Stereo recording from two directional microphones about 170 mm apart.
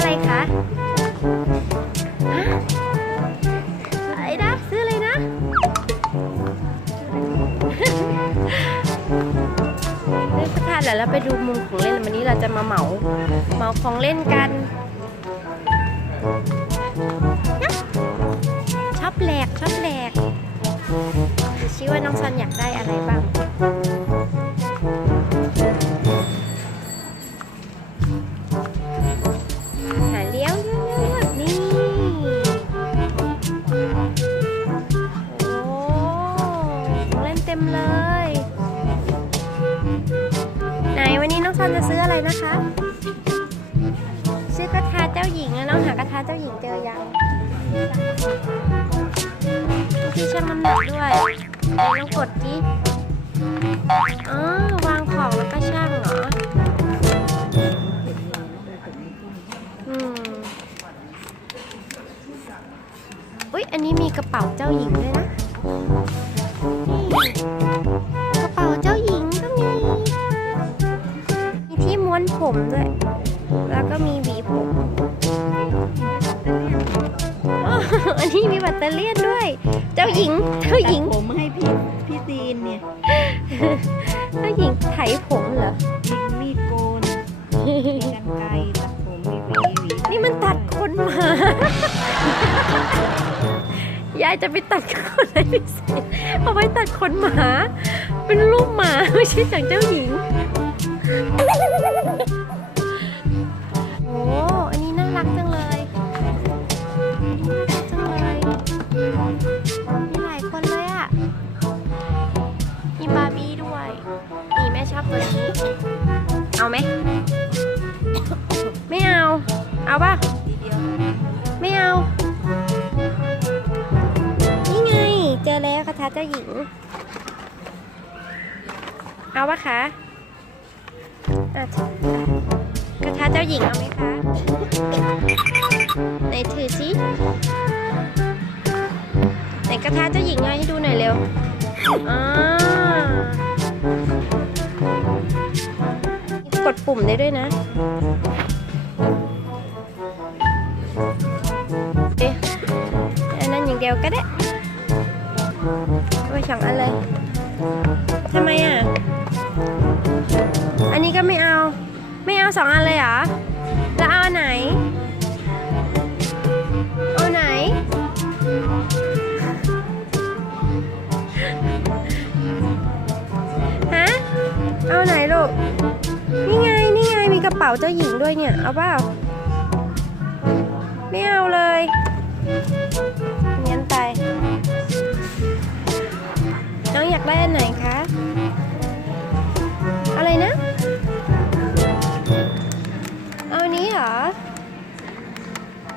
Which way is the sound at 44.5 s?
15° right (ahead or behind).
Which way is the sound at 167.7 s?
Centre (ahead or behind).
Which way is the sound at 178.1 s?
20° right (ahead or behind).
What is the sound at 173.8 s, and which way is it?
Music, 5° right (ahead or behind).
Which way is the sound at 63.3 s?
5° left (ahead or behind).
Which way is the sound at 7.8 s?
Centre (ahead or behind).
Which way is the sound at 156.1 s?
10° right (ahead or behind).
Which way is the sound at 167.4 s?
10° left (ahead or behind).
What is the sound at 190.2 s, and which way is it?
Music, 20° left (ahead or behind).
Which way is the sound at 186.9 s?
20° left (ahead or behind).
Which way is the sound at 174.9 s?
20° right (ahead or behind).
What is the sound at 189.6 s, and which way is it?
Music, centre (ahead or behind).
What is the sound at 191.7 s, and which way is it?
Music, centre (ahead or behind).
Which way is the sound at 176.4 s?
10° right (ahead or behind).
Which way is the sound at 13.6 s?
Centre (ahead or behind).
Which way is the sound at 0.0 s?
5° right (ahead or behind).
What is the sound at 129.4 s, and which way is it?
Speech, 10° right (ahead or behind).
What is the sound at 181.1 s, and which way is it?
Speech, 10° right (ahead or behind).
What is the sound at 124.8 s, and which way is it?
Music, 35° right (ahead or behind).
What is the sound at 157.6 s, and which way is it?
Music, centre (ahead or behind).